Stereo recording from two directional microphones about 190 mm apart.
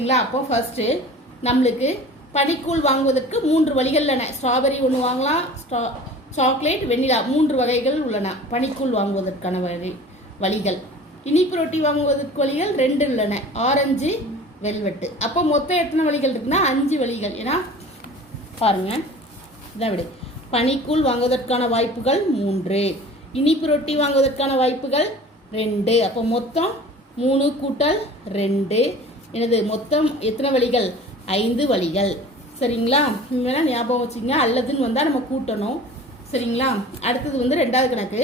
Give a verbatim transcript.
அப்போ ஃபர்ஸ்ட் நம்மளுக்கு பனிக்கூழ் வாங்குவதற்கு மூன்று வழிகள் உள்ளன. ஸ்ட்ராபெரி ஒன்று வாங்கலாம், ஸ்ட்ரா சாக்லேட், வெண்ணிலா மூன்று வகைகள் உள்ளன பனிக்கூழ் வாங்குவதற்கான வழி வழிகள். இனிப்பு ரொட்டி வாங்குவதற்கு வழிகள் ரெண்டு உள்ளன, ஆரஞ்சு, வெல்வெட்டு. அப்போ மொத்தம் எத்தனை வழிகள் இருக்குன்னா அஞ்சு வழிகள். ஏன்னா பாருங்க, இதான் விட பனிக்கூழ் வாங்குவதற்கான வாய்ப்புகள் மூன்று, இனிப்பு ரொட்டி வாங்குவதற்கான வாய்ப்புகள் ரெண்டு. அப்போ மொத்தம் மூணு கூட்டல் ரெண்டு எனது மொத்தம் எத்தனை வழிகள்? ஐந்து வழிகள். சரிங்களா? இங்கே ஞாபகம் வச்சுங்க, அல்லதுன்னு வந்தால் நம்ம கூட்டணும். சரிங்களா? அடுத்தது வந்து ரெண்டாவது கணக்கு.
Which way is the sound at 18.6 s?
30° left (ahead or behind).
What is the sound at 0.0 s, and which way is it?
A woman's voice, 35° left (ahead or behind).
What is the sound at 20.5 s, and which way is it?
A woman's voice, 30° left (ahead or behind).